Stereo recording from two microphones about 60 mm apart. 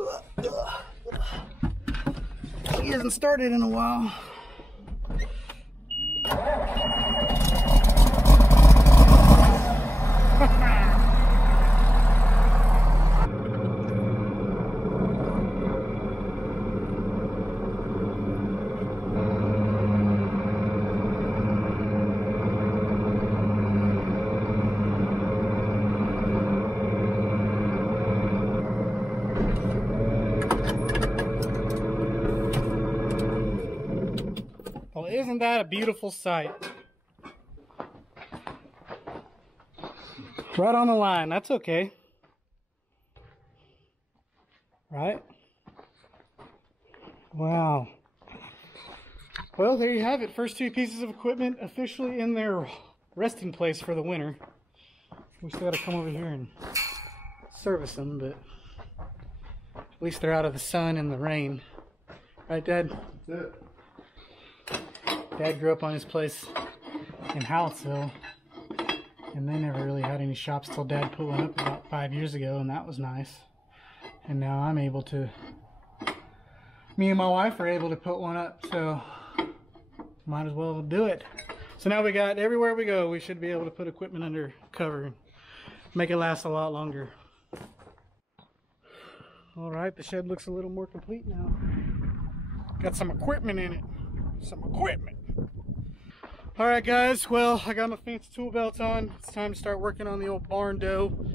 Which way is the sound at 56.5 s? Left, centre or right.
Right.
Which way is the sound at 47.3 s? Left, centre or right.
Left.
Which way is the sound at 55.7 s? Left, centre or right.
Right.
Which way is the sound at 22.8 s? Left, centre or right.
Centre.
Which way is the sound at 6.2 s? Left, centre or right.
Left.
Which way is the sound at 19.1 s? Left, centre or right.
Centre.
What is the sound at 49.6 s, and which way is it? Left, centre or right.
Speech, left.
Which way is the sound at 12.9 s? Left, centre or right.
Right.